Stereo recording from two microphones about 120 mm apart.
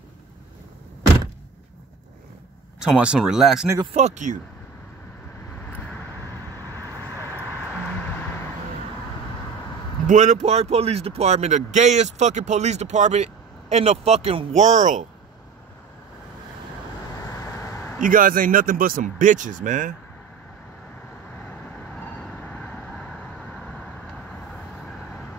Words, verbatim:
Talking about some relax, nigga, fuck you. Buena Park Police Department, the gayest fucking police department in the fucking world. You guys ain't nothing but some bitches, man.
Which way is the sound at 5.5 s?
15° left (ahead or behind).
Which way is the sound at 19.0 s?
90° right.